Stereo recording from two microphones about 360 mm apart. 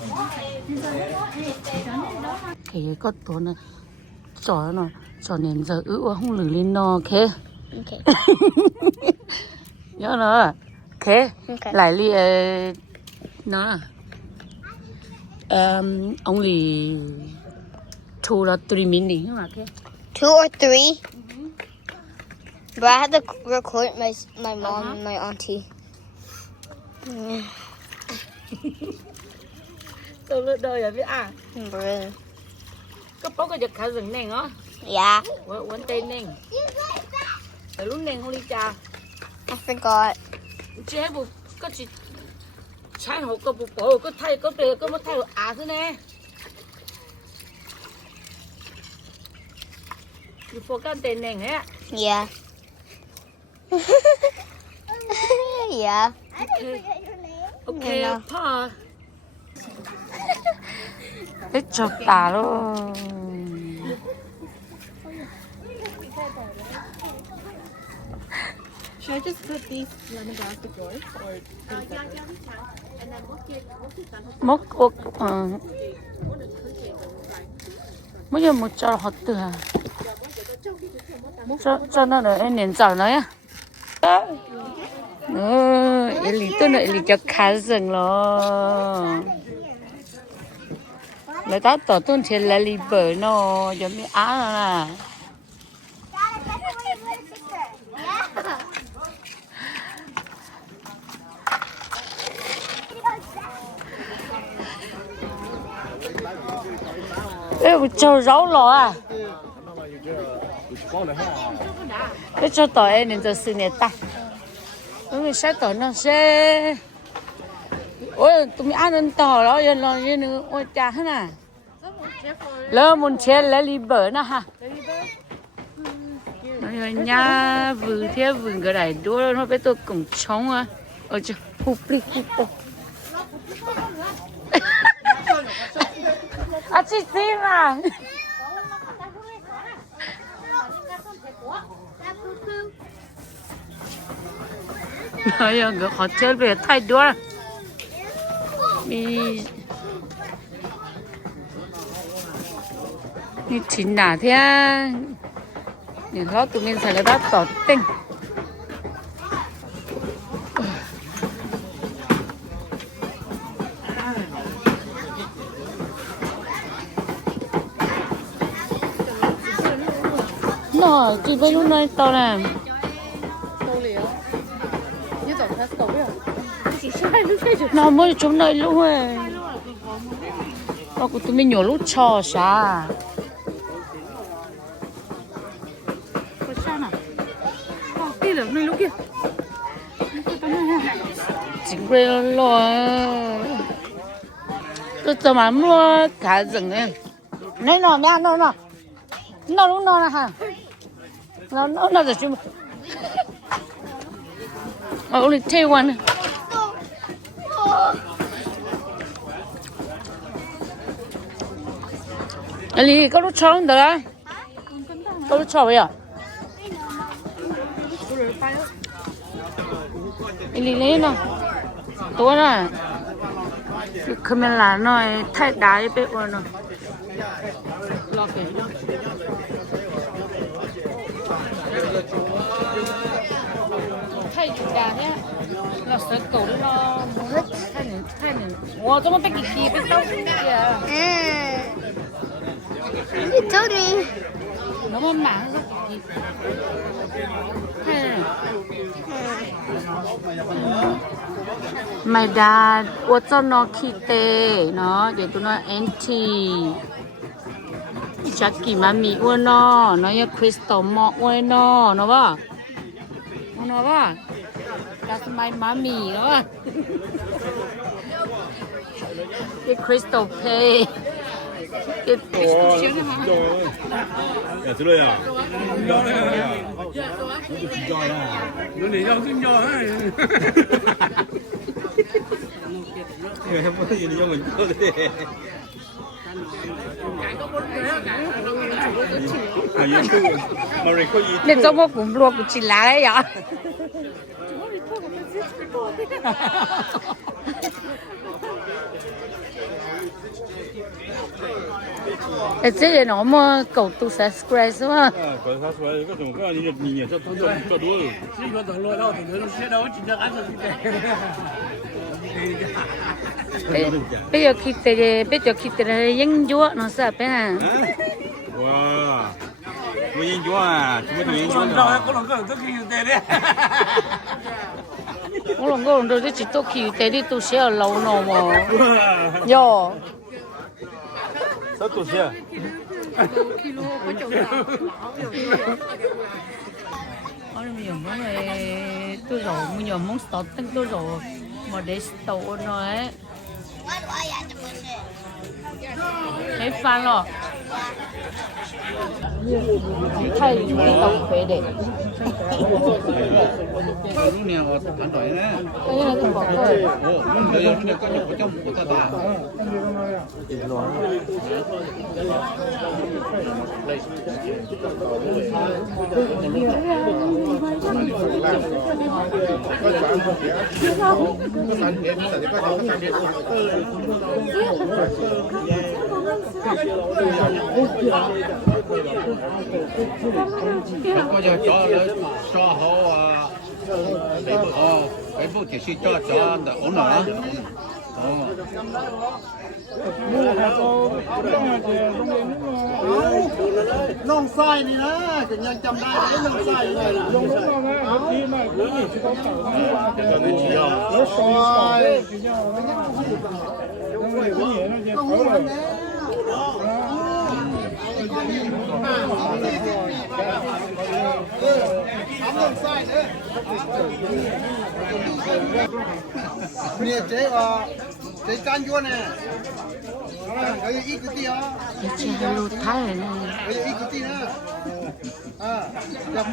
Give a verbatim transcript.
Cái có tổ này chó nó chó nên giờ ứ không lử lên nó thế nhớ nó thế lại li nó um only two or three minutes okay two or three mm-hmm. But I had to record my my mom uh-huh. and my auntie. Yeah. Tôi lỡ đời ở với à? Bro. Có bố có giật khả rừng này hả? Dạ. Quên tên này. Tại lúc này không đi cha. I forgot. Chị hay bộ có chị trái hộp có bộ bộ có thay có bề có mất thay hộp à thế nè. You forgot tên này hả? Yeah. Yeah. Okay. Okay. No. Pa. Ít chọc tà luôn. Should I just put these in the basket drawer or mốc ốc ờ mới giờ một trò hot từ à cho cho nó để nền giàu nói á ừ lý tôi nói lý cho khá rừng lo lấy tao tổ tôn trên là lý bờ nó giống như á nó là ê cho rau lò à cái cho tỏi em nên cho xin nè ta người sát tỏi nó sẽ ôi tụi mình ăn ăn tỏi đó giờ lo như nữa ôi cha hết à lỡ muốn chơi lấy li bờ nó ha nói nhà vừa thế vừa cái này đua nó phải tôi cùng chống à ôi chứ hụp đi hụp to à chị xin à nói rằng cái họ chơi về thay đua đi đi chín nà thế để nó tụi mình sẽ đã tỏ tinh nó chỉ với lúc này tao làm nó mới chúng này luôn rồi và của tụi mình nhỏ lúc trò sao có sao nào đi được nơi lúc kia chính quyền lo tôi cho mà mua cả rừng em này nó nha nó nó nó lúc nó là hả nó nó nó là chúng I only take one. Ali, có lúc chọn được á? Sorry ah. Ili lấy nào. Tối này. Thì không biết là nó thay đá bếp rồi nó. Lo kể đó. thay chủ đà nhé, nó sợ cổ nó hết thay nữa thay nữa,我怎么被给给被刀死的？嗯，你走的，那么慢是给，嗯，嗯，my dad， 我做nó kite， nó để tụi nó anti。Jackie mami uốn nó, nó như Crystal mọ uốn nó, nó ba, nó ba, that's my mommy, nó ba, cái Crystal Play, cái呀，之类啊，有你要真要哎，还不是你用文做的。你怎么不落不进来呀？哎，这人我们狗都是 subscribe 是吧？啊，狗 subscribe 各种各样的，你你这做做做多了。这个都落到这个，现在我今天还是这bây giờ khi tới bây giờ khi tới dân chúa nó sợ bé à? Wow, mới dân chúa à? Chúng mới dân chúa rồi. Có lòng có khi tới đấy. Có lòng có rồi chỉ tôi khi tới đi tôi sẽ ở lâu nào mà. Yo. Sao tôi sẽ? Kilo có chỗ nào? Ở đây nhiều món này tôi rồi nhiều món sốt tăng tôi rồi. Mà để tàu nói thấy phan rồi thay đi tàu khỏe đấy cái này tôi bỏ thôi có giờ cho cho họ à cái bộ cái bộ chỉ sử cho cho để ổn nữa. Nông sai này nè, cái nhân chăm đây cái nông sai này. Nông sai này, đi mà cứ gì chỉ có khẩu thôi. Nó sai. Nè chế à chế canh vô nè, cái ít cái gì á, cái hello Thái này, cái ít cái gì nữa, à.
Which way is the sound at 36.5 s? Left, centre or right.
Left.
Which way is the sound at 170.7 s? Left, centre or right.
Centre.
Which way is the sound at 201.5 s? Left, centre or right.
Centre.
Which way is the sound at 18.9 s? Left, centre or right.
Left.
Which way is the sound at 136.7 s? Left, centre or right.
Centre.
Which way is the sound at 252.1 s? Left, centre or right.
Centre.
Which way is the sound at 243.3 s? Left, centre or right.
Centre.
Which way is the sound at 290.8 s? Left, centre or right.
Right.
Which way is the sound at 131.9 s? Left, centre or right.
Centre.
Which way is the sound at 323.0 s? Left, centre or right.
Centre.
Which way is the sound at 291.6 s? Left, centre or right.
Centre.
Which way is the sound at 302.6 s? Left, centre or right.
Centre.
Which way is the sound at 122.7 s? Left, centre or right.
Centre.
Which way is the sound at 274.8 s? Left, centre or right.
Right.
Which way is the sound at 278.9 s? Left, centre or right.
Left.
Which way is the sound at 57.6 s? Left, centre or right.
Centre.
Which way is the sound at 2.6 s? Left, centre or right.
Centre.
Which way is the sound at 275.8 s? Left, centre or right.
Centre.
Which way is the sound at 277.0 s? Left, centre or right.
Centre.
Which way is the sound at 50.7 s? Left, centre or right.
Centre.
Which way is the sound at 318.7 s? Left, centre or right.
Right.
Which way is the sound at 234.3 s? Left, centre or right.
Centre.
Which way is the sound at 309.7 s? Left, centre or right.
Left.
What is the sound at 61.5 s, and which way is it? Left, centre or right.
Speech, centre.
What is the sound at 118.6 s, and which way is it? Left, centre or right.
A woman's voice, centre.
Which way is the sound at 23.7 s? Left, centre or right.
Centre.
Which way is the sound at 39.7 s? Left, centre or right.
Centre.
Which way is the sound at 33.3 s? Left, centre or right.
Centre.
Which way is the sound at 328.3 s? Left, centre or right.
Centre.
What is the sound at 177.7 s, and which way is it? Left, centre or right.
Speech, centre.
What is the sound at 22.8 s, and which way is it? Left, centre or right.
Speech, centre.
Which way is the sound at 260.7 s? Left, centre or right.
Left.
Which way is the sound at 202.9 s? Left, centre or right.
Centre.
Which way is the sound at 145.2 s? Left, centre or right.
Centre.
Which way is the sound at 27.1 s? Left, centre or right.
Centre.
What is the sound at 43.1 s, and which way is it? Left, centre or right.
Speech, centre.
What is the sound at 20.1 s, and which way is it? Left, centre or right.
Speech, centre.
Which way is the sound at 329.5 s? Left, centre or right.
Centre.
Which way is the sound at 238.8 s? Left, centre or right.
Centre.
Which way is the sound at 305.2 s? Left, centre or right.
Right.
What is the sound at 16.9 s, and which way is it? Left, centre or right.
Speech, left.